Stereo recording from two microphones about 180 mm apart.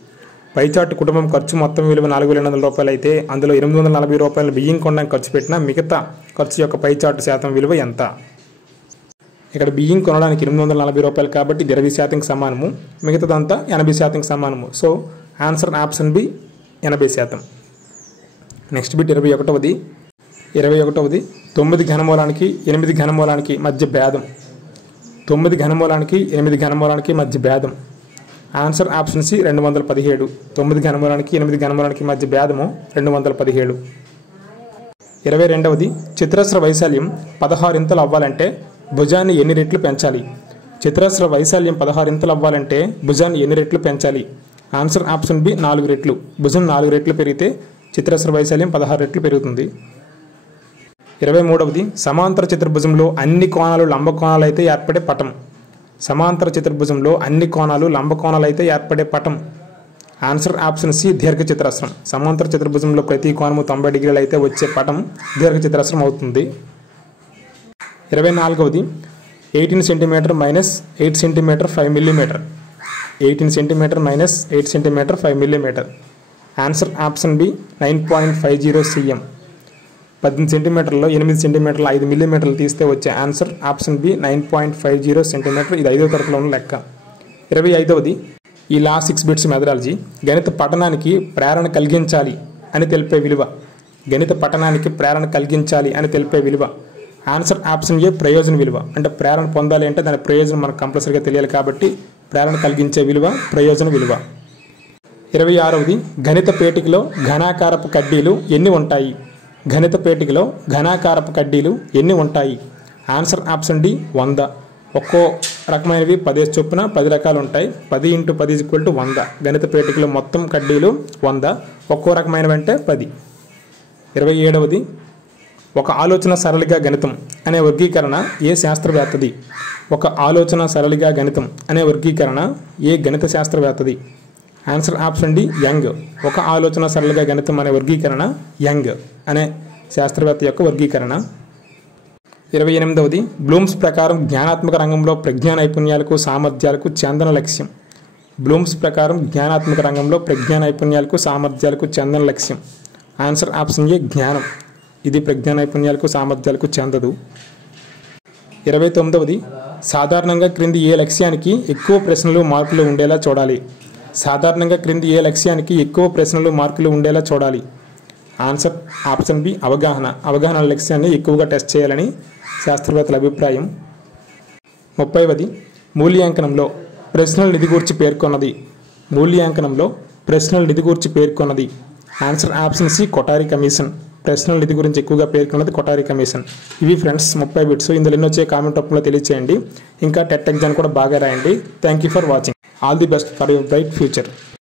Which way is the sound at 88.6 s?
30° left (ahead or behind).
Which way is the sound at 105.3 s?
25° left (ahead or behind).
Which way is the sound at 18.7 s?
25° left (ahead or behind).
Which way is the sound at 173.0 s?
30° left (ahead or behind).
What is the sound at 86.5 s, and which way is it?
Speech, 25° left (ahead or behind).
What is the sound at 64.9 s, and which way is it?
Speech, 20° left (ahead or behind).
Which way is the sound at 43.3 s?
30° left (ahead or behind).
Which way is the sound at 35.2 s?
25° left (ahead or behind).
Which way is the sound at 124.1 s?
30° left (ahead or behind).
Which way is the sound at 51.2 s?
25° left (ahead or behind).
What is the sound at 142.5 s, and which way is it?
A man's voice, 25° left (ahead or behind).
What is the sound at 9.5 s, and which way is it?
A man's voice, 30° left (ahead or behind).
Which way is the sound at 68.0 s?
25° left (ahead or behind).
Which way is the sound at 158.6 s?
30° left (ahead or behind).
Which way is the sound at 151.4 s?
30° left (ahead or behind).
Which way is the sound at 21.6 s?
25° left (ahead or behind).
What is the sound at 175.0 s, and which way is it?
Speech, 25° left (ahead or behind).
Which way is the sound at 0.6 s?
15° left (ahead or behind).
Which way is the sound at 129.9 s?
25° left (ahead or behind).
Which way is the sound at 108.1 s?
30° left (ahead or behind).